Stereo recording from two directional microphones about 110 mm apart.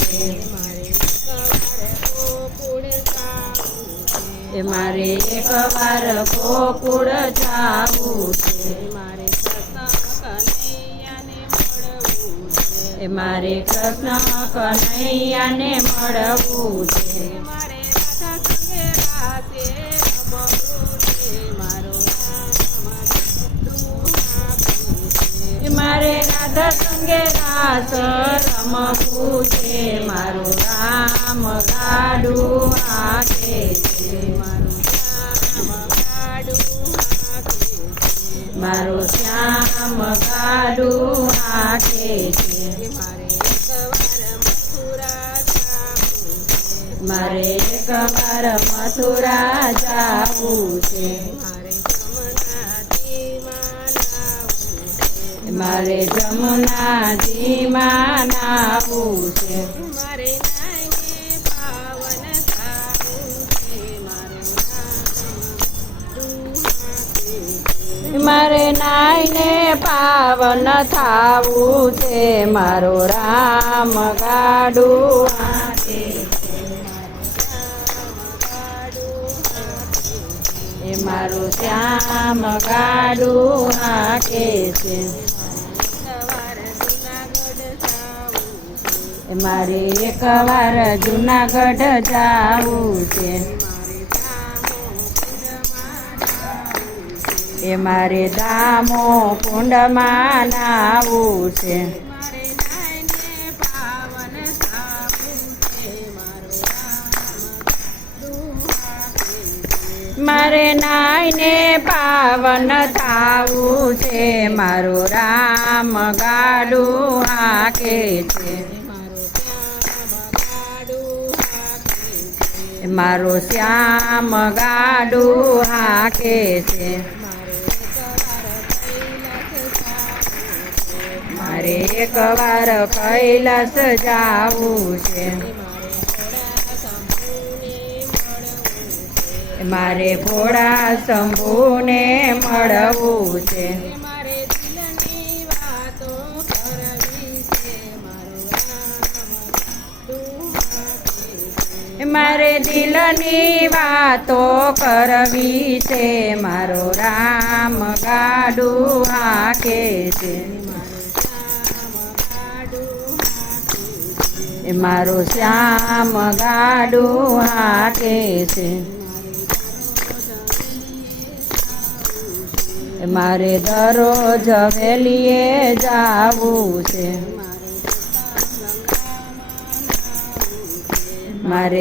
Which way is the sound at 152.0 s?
5° right (ahead or behind).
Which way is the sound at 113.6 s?
5° left (ahead or behind).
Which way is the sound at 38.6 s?
20° right (ahead or behind).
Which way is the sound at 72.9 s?
5° left (ahead or behind).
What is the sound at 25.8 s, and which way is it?
Music, 10° right (ahead or behind).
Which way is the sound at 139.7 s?
10° left (ahead or behind).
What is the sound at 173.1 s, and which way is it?
Music, 35° right (ahead or behind).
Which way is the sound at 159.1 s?
5° right (ahead or behind).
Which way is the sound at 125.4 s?
15° left (ahead or behind).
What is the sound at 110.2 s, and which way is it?
Music, 5° right (ahead or behind).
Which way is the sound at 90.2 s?
20° right (ahead or behind).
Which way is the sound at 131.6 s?
15° left (ahead or behind).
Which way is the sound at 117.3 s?
5° left (ahead or behind).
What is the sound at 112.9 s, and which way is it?
Music, 10° left (ahead or behind).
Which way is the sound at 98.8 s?
30° left (ahead or behind).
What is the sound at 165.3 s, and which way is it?
Speech, 10° right (ahead or behind).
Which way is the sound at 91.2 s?
15° right (ahead or behind).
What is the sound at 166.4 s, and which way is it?
Music, 20° right (ahead or behind).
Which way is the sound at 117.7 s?
10° right (ahead or behind).